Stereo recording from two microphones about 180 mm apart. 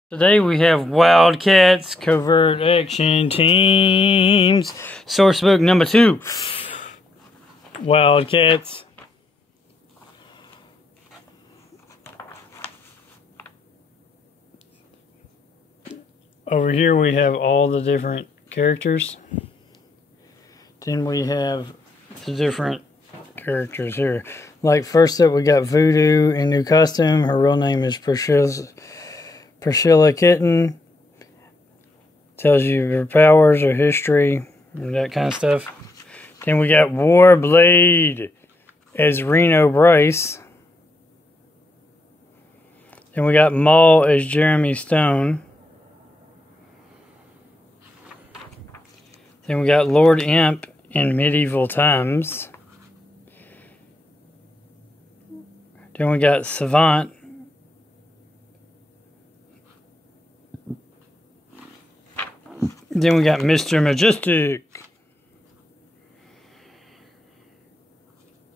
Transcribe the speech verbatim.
Today we have Wildcats Covert Action Teams. Sourcebook number two. Wildcats. Over here we have all the different characters. Then we have the different characters here. Like first up we got Voodoo in new costume. Her real name is Priscilla. Priscilla Kitten. Tells you her powers, her history, and that kind of stuff. Then we got Warblade as Reno Bryce. Then we got Maul as Jeremy Stone. Then we got Lord Imp in Medieval Times. Then we got Savant. Then we got Mister Majestic.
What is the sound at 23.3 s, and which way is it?
Speech, 10° left (ahead or behind).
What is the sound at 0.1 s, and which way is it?
Speech, 5° left (ahead or behind).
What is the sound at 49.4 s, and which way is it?
Speech, 5° left (ahead or behind).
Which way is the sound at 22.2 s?
Centre (ahead or behind).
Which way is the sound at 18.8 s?
50° left (ahead or behind).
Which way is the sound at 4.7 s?
10° left (ahead or behind).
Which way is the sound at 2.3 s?
30° left (ahead or behind).